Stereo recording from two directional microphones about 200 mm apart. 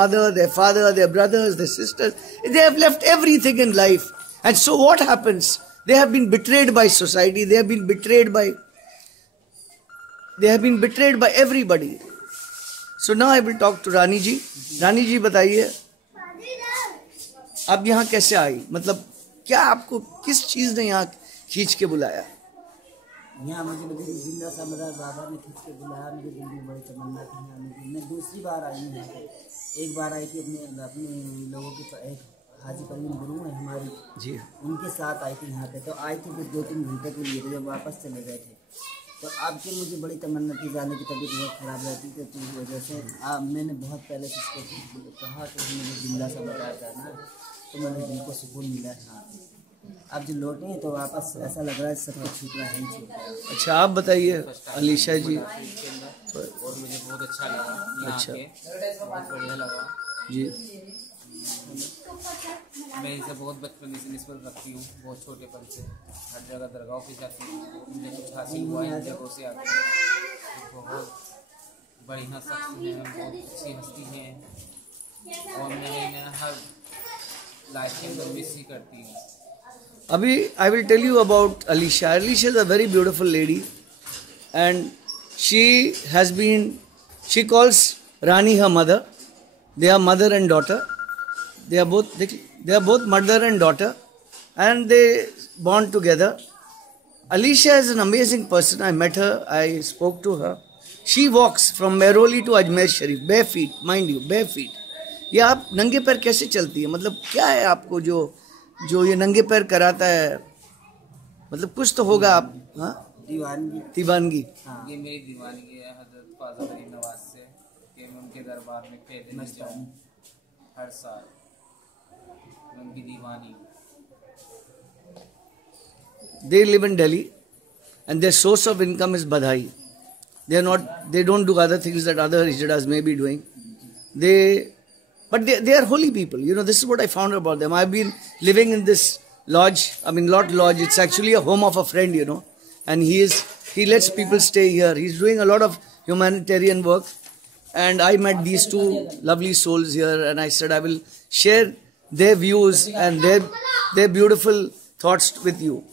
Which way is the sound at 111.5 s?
15° right (ahead or behind).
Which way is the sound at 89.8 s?
20° right (ahead or behind).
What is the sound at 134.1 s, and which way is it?
Speech, 15° right (ahead or behind).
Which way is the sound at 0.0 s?
15° right (ahead or behind).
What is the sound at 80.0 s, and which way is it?
Speech, 20° right (ahead or behind).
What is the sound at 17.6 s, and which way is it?
A man's voice, 25° right (ahead or behind).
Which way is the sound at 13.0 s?
20° right (ahead or behind).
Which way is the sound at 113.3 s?
Centre (ahead or behind).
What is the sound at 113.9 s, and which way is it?
A man's voice, 15° right (ahead or behind).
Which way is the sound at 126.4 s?
15° right (ahead or behind).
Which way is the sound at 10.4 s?
20° right (ahead or behind).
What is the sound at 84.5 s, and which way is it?
Speech, 20° right (ahead or behind).